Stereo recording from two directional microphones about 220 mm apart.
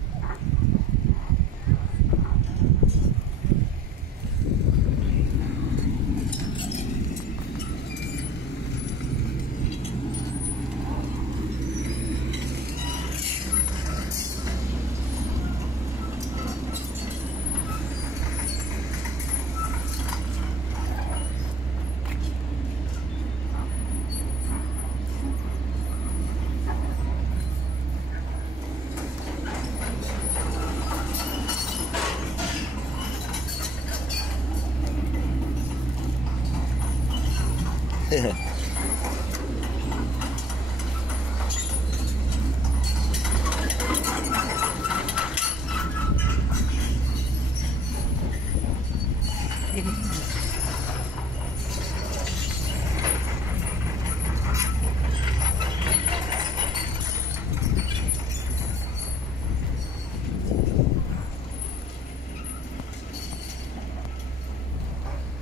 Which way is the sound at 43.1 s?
Centre (ahead or behind).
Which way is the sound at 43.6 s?
5° right (ahead or behind).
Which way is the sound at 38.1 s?
15° left (ahead or behind).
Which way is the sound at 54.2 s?
15° right (ahead or behind).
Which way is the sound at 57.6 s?
20° right (ahead or behind).